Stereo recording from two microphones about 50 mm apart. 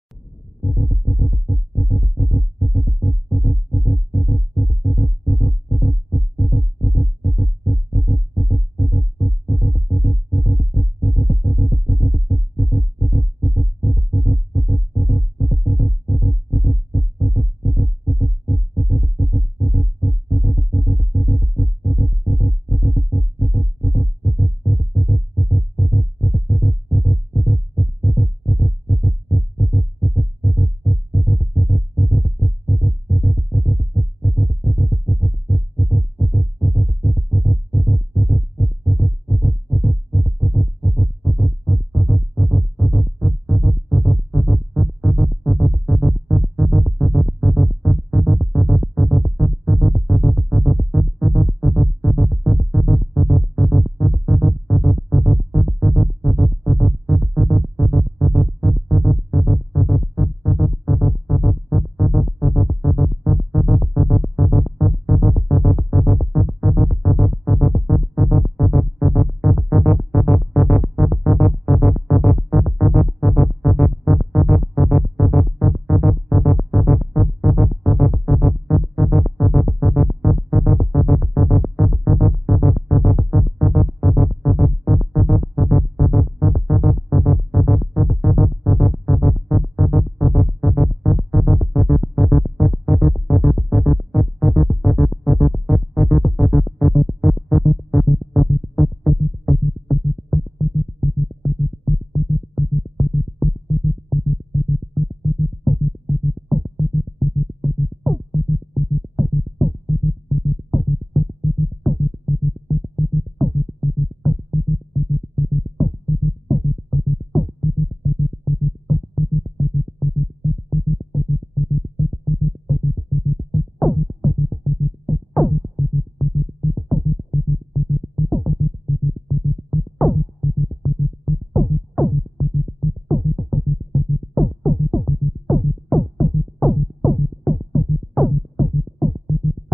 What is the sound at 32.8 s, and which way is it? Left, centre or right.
Music, centre.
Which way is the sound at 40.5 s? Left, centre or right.
Centre.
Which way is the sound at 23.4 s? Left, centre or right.
Centre.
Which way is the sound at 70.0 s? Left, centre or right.
Centre.